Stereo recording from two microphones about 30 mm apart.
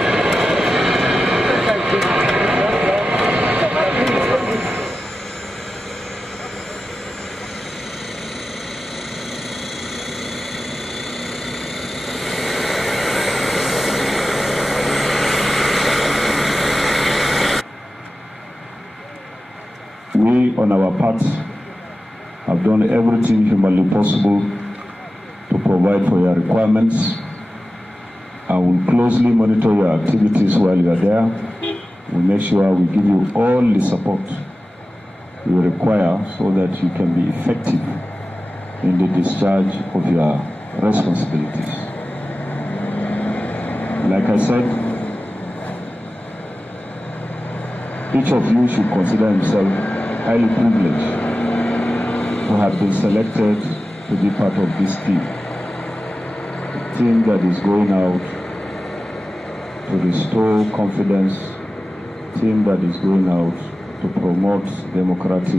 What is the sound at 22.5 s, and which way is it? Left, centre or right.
A man's voice, right.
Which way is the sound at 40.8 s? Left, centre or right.
Right.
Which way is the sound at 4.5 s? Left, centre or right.
Right.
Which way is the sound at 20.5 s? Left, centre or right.
Right.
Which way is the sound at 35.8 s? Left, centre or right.
Right.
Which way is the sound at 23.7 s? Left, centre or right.
Right.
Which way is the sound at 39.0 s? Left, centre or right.
Right.